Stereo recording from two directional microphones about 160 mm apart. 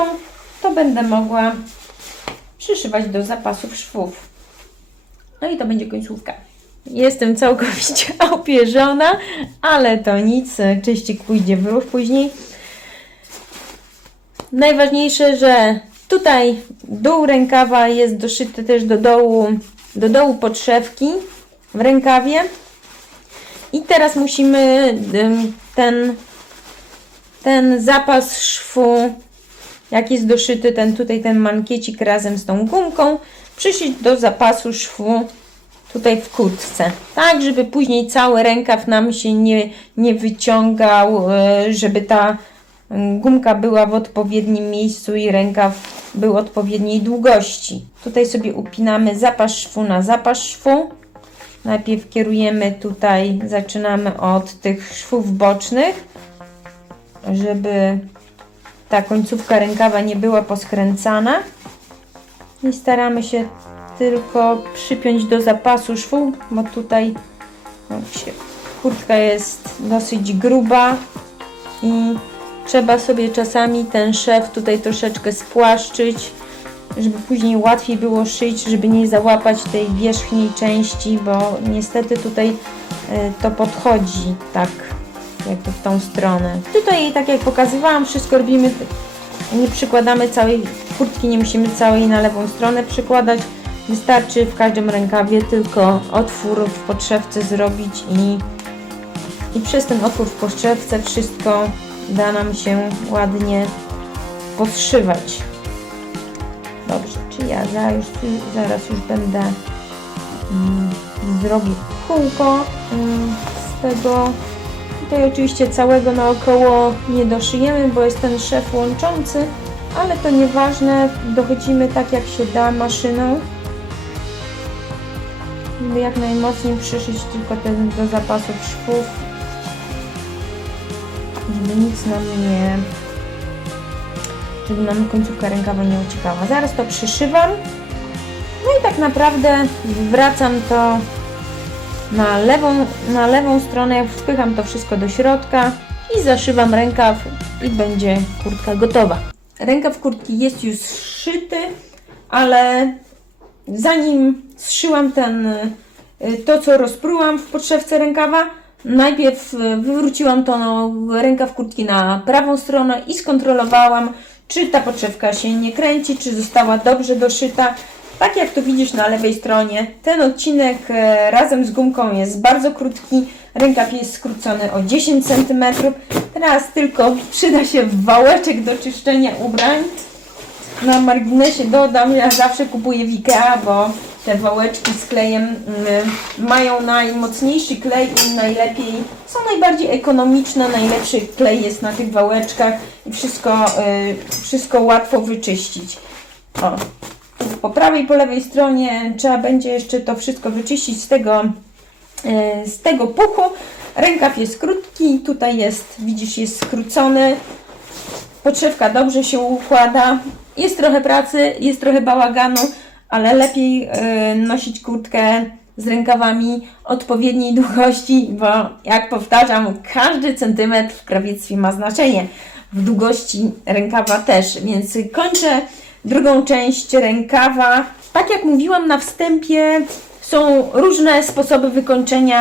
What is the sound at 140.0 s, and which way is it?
A woman's voice, 5° left (ahead or behind).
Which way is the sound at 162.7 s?
15° left (ahead or behind).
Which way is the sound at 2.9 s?
15° left (ahead or behind).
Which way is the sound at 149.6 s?
20° left (ahead or behind).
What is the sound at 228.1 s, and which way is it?
Speech, 10° left (ahead or behind).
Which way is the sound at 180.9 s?
20° left (ahead or behind).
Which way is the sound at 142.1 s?
5° left (ahead or behind).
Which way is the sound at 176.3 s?
20° left (ahead or behind).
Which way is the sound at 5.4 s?
15° left (ahead or behind).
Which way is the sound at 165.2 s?
20° left (ahead or behind).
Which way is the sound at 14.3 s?
10° left (ahead or behind).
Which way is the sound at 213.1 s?
20° left (ahead or behind).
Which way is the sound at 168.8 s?
15° left (ahead or behind).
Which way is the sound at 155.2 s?
15° left (ahead or behind).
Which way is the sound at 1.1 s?
10° left (ahead or behind).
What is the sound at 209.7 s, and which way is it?
Speech, 20° left (ahead or behind).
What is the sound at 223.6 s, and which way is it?
Speech, 15° left (ahead or behind).